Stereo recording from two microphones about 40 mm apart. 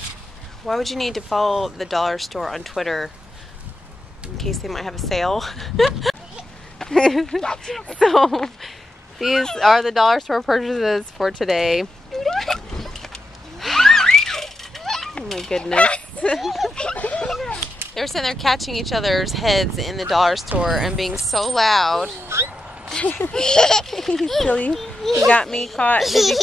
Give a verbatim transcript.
Why would you need to follow the dollar store on Twitter? In case they might have a sale. So, these are the dollar store purchases for today. Oh my goodness. They were sitting there catching each other's heads in the dollar store and being so loud. You silly. You got me caught. Did you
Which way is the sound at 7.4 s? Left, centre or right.
Centre.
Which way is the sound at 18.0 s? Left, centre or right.
Centre.